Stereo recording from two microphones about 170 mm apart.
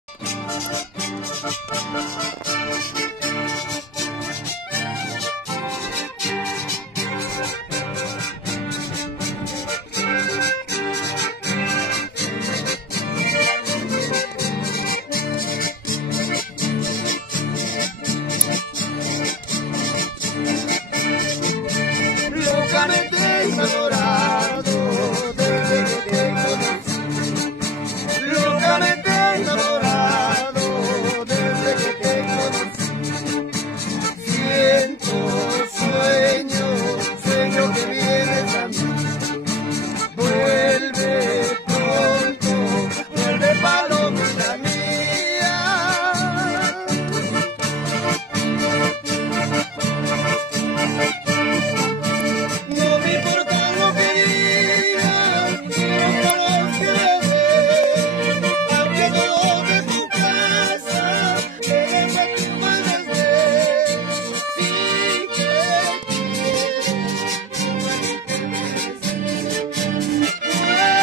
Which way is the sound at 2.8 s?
55° left (ahead or behind).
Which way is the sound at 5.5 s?
15° right (ahead or behind).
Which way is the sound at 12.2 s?
70° left (ahead or behind).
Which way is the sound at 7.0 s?
15° left (ahead or behind).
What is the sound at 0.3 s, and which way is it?
Music, 15° left (ahead or behind).